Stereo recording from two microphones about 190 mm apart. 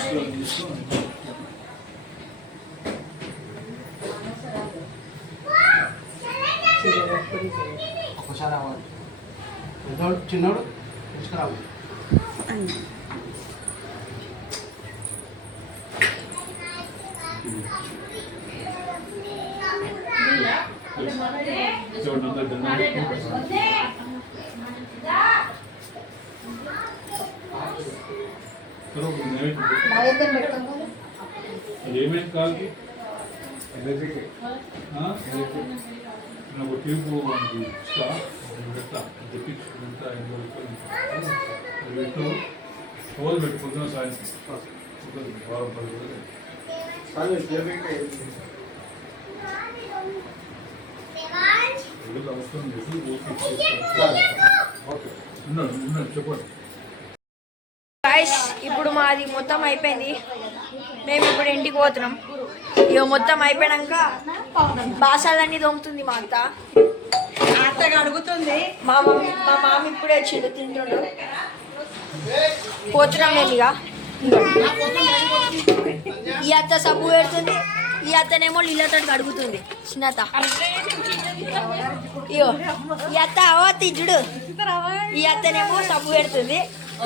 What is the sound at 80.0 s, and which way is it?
A woman's voice, 25° left (ahead or behind).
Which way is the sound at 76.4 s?
30° left (ahead or behind).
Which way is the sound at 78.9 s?
40° left (ahead or behind).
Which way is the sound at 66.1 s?
20° left (ahead or behind).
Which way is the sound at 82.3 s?
25° left (ahead or behind).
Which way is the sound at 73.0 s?
5° left (ahead or behind).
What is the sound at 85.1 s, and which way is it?
A woman's voice, 30° left (ahead or behind).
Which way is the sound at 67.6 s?
45° right (ahead or behind).